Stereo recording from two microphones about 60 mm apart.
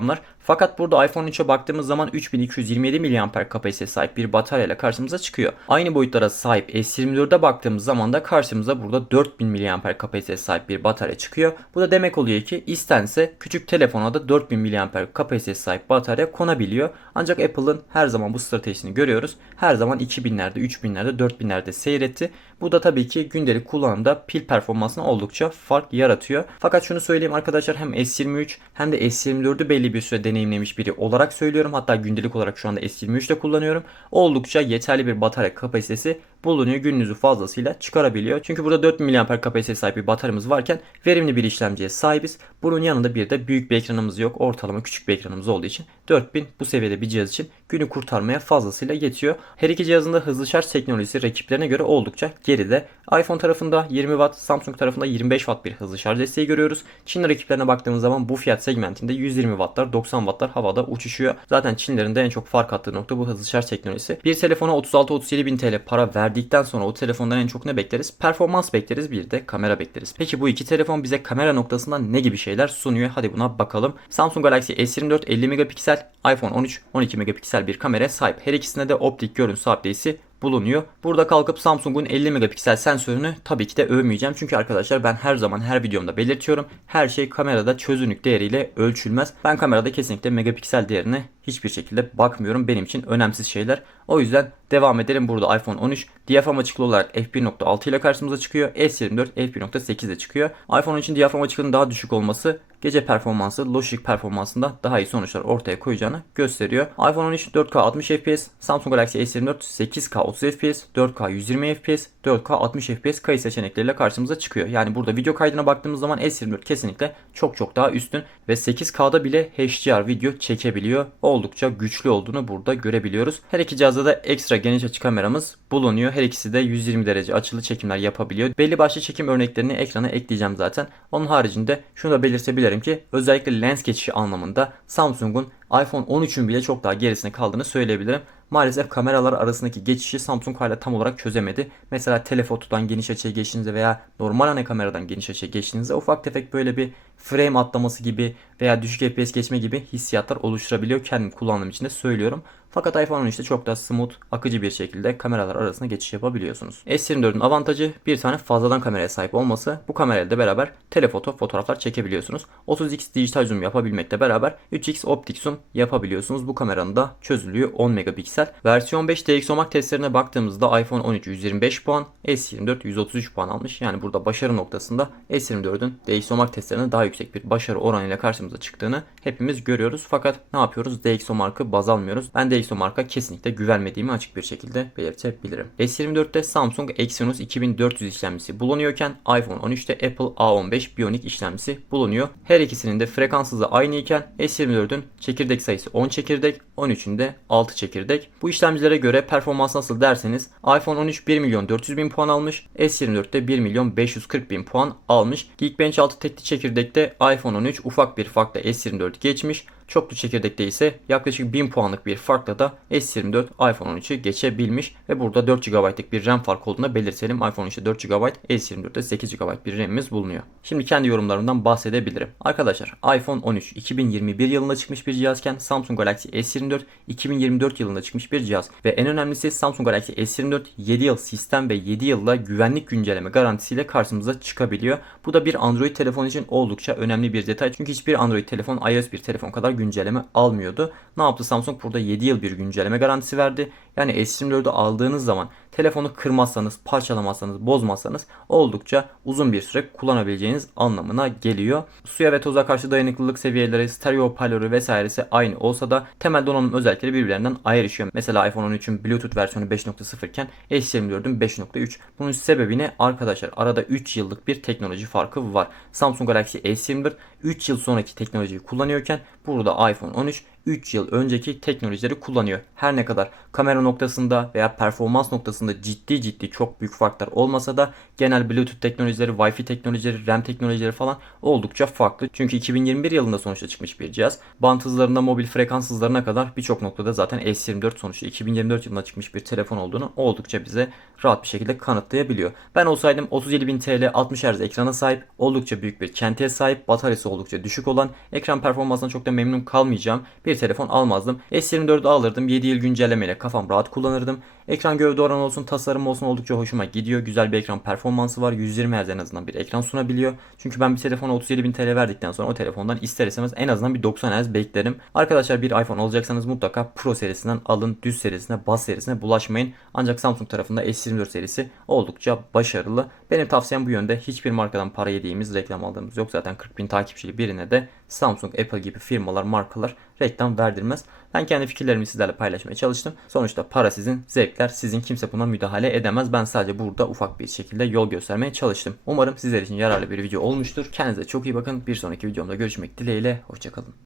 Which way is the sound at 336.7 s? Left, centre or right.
Right.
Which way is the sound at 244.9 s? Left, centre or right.
Right.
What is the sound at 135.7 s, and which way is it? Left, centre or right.
Speech, right.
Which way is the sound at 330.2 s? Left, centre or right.
Right.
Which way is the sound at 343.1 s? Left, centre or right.
Right.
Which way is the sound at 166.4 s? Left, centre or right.
Right.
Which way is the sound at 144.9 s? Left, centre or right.
Right.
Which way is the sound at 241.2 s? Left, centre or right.
Right.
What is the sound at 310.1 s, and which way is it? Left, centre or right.
Speech, right.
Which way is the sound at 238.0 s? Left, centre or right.
Right.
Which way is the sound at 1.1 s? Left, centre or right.
Centre.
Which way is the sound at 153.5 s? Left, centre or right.
Right.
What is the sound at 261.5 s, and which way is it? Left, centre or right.
Speech, right.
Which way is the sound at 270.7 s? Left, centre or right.
Right.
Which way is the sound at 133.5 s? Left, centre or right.
Right.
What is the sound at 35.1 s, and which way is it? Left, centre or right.
Speech, right.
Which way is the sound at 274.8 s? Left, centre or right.
Right.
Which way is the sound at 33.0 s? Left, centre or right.
Right.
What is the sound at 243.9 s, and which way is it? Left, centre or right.
Speech, right.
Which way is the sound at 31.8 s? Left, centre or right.
Right.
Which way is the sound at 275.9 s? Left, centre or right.
Right.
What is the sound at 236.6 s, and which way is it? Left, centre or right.
Speech, centre.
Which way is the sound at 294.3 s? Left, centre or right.
Right.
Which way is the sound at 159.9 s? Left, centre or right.
Right.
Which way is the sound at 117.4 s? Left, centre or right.
Right.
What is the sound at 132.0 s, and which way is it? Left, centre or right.
Speech, right.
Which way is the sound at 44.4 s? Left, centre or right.
Right.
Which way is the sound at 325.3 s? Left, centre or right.
Right.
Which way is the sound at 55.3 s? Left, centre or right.
Centre.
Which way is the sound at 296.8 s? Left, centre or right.
Right.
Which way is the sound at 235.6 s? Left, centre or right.
Right.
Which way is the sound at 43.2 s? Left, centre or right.
Right.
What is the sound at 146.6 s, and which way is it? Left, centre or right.
Speech, right.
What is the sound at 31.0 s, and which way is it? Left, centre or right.
Speech, right.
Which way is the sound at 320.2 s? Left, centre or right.
Right.